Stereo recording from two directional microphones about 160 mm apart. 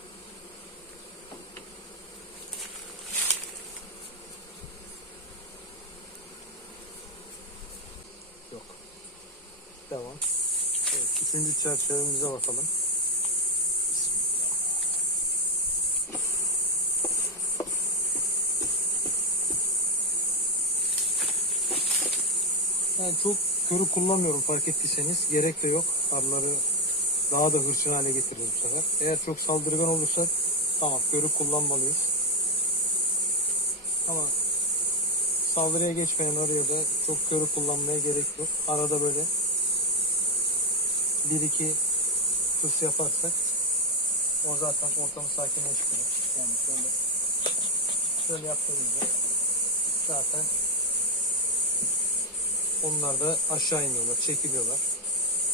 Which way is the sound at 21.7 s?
5° left (ahead or behind).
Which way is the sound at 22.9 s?
35° left (ahead or behind).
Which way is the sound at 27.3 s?
55° left (ahead or behind).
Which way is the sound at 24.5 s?
60° left (ahead or behind).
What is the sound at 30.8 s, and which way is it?
Cricket, 40° left (ahead or behind).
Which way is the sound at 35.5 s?
50° left (ahead or behind).